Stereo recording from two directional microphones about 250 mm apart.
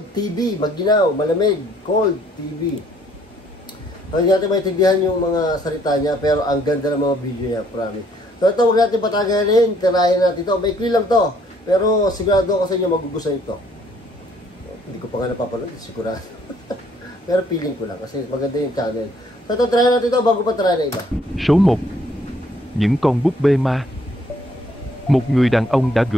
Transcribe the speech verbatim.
T V, maginaw, malamig, cold, T V. Hindi natin maintindihan yung mga salita niya, pero ang ganda ng mga video niya, promise. So ito, huwag natin patagalin, tirahin natin ito. Maikli lang to, pero sigurado ako sa inyo magugustuhan ito. Hindi ko pa nga napapanood, sigurado. Pero feeling ko lang, kasi maganda yung channel. So ito, tirahin natin ito bago pa tirahin na iba. Số một. Những con búp bê ma. Một người đàn ông đã gửi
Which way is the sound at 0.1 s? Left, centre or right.
Centre.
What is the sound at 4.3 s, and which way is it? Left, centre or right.
Speech, centre.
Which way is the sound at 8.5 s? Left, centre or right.
Centre.